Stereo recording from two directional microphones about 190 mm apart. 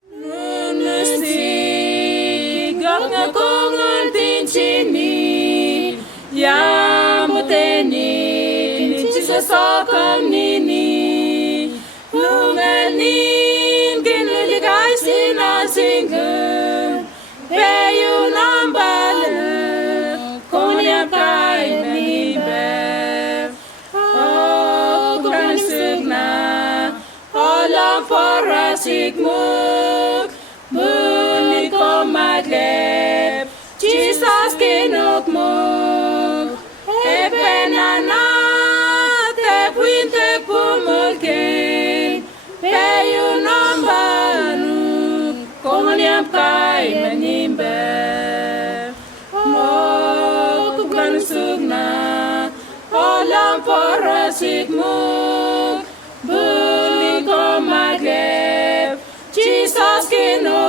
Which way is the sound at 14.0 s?
5° right (ahead or behind).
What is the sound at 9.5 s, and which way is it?
A capella, 10° right (ahead or behind).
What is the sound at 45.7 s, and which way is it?
Choir, 5° right (ahead or behind).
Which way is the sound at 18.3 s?
5° right (ahead or behind).